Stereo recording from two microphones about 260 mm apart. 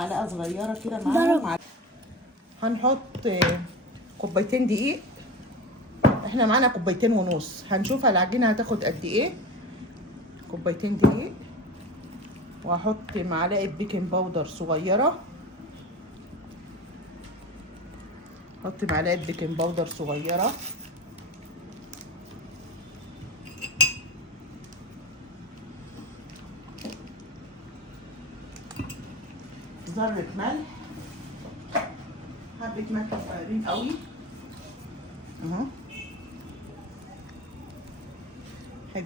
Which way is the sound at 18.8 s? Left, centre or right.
Centre.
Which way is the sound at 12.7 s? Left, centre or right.
Centre.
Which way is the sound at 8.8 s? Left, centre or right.
Right.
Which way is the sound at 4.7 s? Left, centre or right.
Centre.